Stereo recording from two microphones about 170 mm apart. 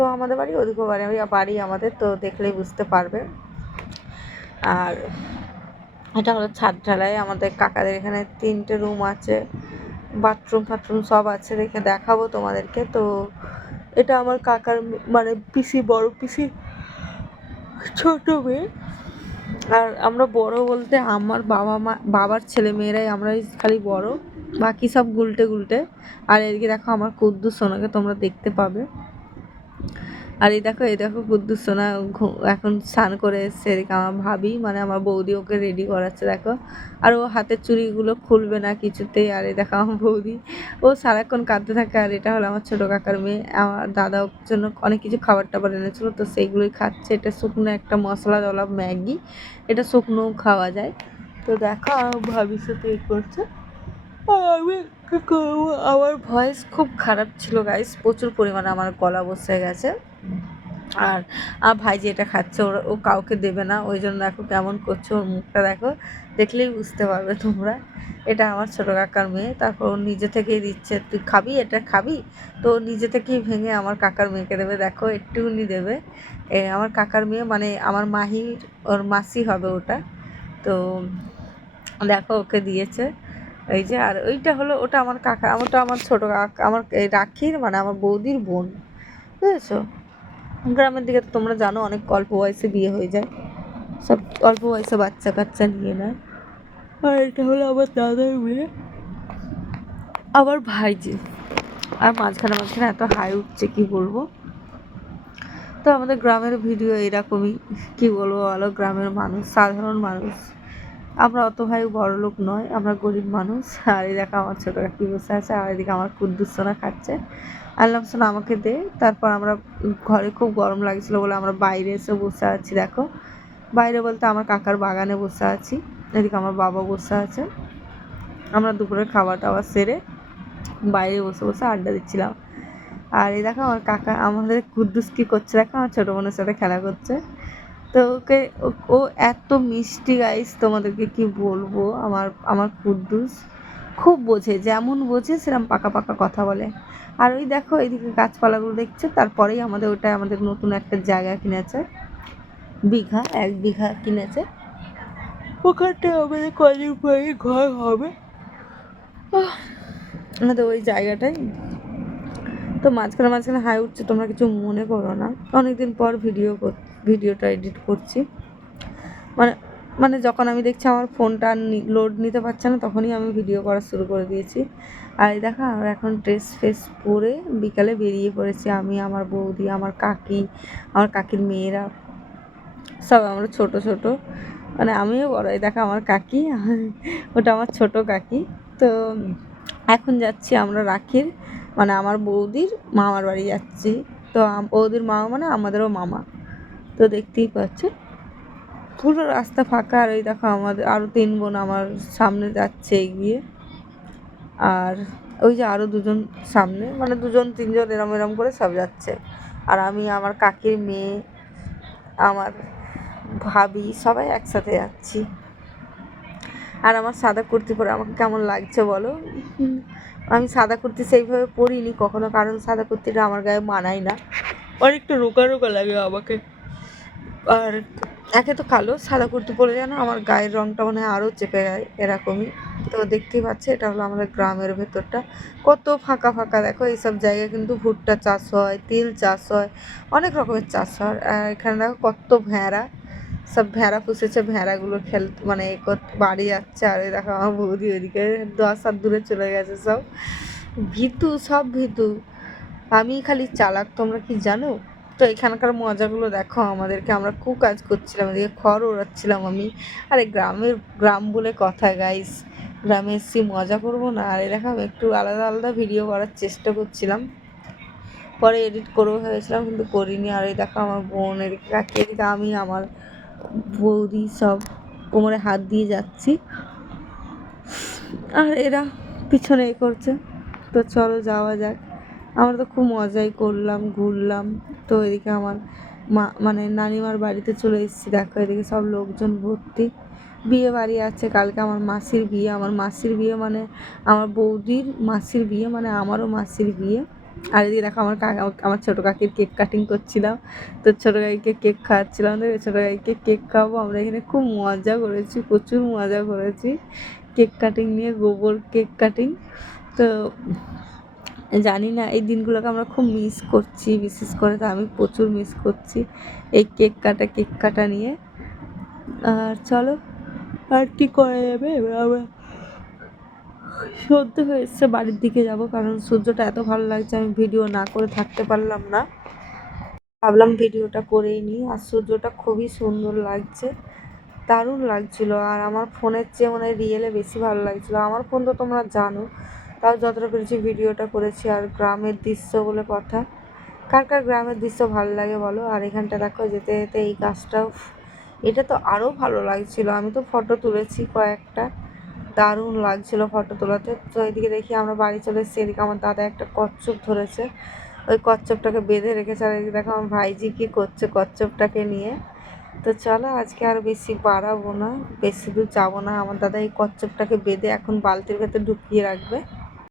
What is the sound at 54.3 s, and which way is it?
A woman's voice, 20° left (ahead or behind).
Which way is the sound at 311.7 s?
15° left (ahead or behind).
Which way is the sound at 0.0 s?
20° left (ahead or behind).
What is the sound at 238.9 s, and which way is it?
A woman's voice, 15° left (ahead or behind).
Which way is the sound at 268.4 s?
20° left (ahead or behind).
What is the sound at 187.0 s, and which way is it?
A woman's voice, 10° left (ahead or behind).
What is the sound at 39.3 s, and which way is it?
A woman's voice, 20° left (ahead or behind).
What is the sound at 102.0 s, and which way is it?
A man's voice, 15° left (ahead or behind).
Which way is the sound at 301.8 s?
15° left (ahead or behind).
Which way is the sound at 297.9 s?
15° left (ahead or behind).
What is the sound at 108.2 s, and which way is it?
A man's voice, 20° left (ahead or behind).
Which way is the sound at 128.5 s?
15° left (ahead or behind).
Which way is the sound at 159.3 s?
25° left (ahead or behind).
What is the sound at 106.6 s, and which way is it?
Speech, 35° left (ahead or behind).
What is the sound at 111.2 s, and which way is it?
A man's voice, 15° left (ahead or behind).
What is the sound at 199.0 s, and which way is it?
A woman's voice, 10° left (ahead or behind).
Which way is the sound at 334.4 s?
30° left (ahead or behind).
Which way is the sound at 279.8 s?
20° left (ahead or behind).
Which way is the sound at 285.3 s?
20° left (ahead or behind).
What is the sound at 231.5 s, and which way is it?
A woman's voice, 20° left (ahead or behind).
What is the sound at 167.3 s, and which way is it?
A woman's voice, 5° left (ahead or behind).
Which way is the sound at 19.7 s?
25° left (ahead or behind).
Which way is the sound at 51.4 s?
10° left (ahead or behind).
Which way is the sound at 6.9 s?
25° left (ahead or behind).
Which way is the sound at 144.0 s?
15° left (ahead or behind).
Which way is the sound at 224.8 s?
30° left (ahead or behind).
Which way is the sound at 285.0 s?
30° left (ahead or behind).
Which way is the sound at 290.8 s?
30° left (ahead or behind).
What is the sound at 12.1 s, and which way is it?
A woman's voice, 10° left (ahead or behind).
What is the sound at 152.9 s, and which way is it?
A woman's voice, 15° left (ahead or behind).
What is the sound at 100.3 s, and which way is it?
A man's voice, 15° left (ahead or behind).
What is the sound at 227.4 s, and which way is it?
A woman's voice, 30° left (ahead or behind).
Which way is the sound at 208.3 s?
15° left (ahead or behind).